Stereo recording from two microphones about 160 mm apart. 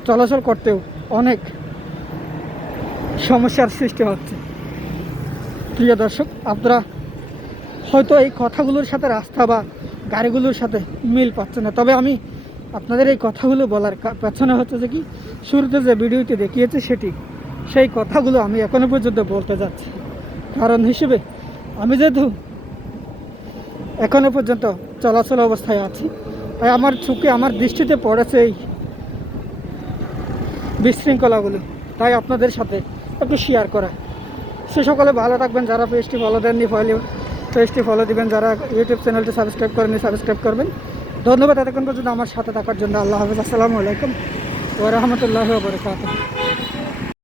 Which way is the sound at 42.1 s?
30° right (ahead or behind).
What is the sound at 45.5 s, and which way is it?
Speech, 5° left (ahead or behind).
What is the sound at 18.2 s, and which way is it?
Speech, 25° right (ahead or behind).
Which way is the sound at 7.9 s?
35° right (ahead or behind).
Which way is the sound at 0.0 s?
30° right (ahead or behind).